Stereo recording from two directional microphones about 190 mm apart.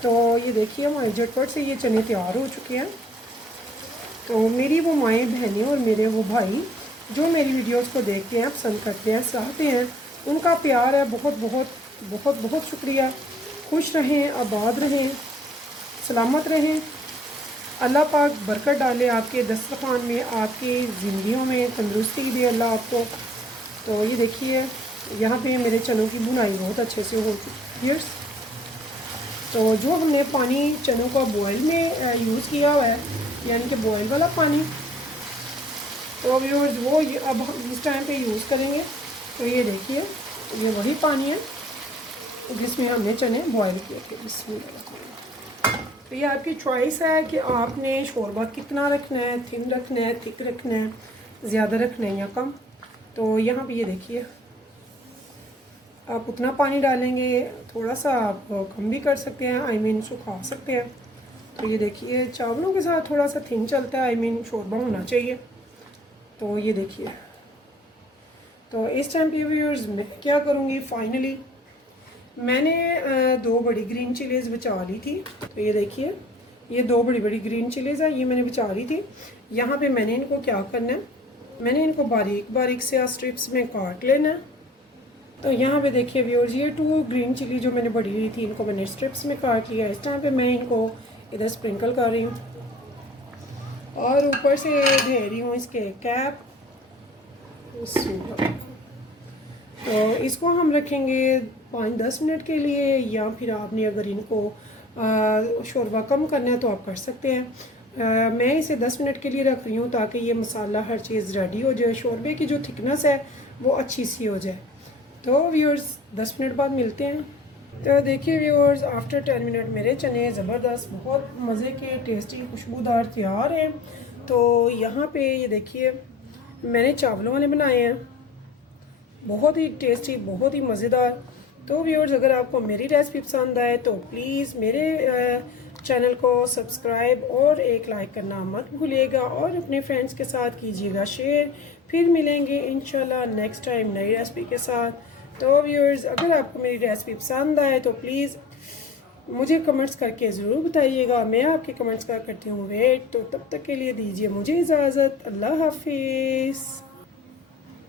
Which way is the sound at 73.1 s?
50° left (ahead or behind).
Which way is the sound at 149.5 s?
40° left (ahead or behind).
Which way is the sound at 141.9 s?
40° left (ahead or behind).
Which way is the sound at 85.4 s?
30° left (ahead or behind).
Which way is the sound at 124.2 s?
40° left (ahead or behind).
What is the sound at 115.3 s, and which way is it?
A woman's voice, 30° left (ahead or behind).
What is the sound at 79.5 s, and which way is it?
A woman's voice, 50° left (ahead or behind).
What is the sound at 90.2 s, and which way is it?
A woman's voice, 30° left (ahead or behind).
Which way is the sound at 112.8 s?
40° left (ahead or behind).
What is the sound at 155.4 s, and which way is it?
Speech, 40° left (ahead or behind).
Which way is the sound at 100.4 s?
40° left (ahead or behind).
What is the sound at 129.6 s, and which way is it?
A woman's voice, 50° left (ahead or behind).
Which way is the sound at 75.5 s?
35° left (ahead or behind).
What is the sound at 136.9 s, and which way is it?
A woman's voice, 40° left (ahead or behind).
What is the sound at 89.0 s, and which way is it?
A woman's voice, 30° left (ahead or behind).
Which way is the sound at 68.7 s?
25° left (ahead or behind).